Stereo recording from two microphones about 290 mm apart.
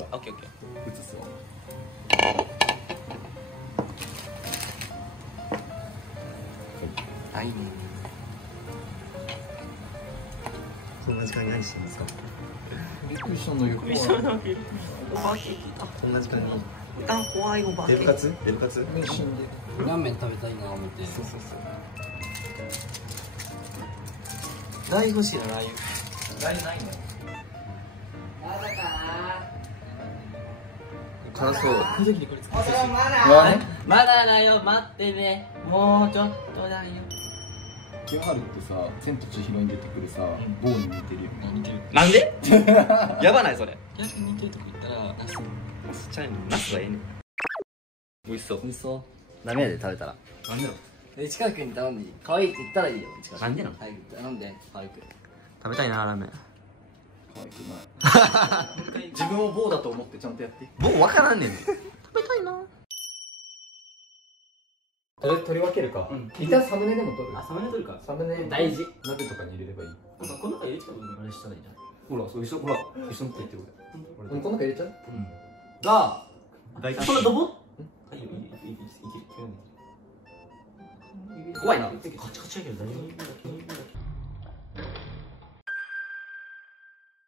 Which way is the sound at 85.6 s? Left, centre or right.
Centre.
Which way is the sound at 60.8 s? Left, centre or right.
Centre.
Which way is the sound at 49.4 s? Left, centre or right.
Centre.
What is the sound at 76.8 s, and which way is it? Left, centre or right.
Speech, centre.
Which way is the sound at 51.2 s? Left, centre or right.
Centre.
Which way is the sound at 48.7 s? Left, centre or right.
Centre.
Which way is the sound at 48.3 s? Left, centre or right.
Centre.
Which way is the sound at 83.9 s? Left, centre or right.
Right.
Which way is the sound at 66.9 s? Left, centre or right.
Centre.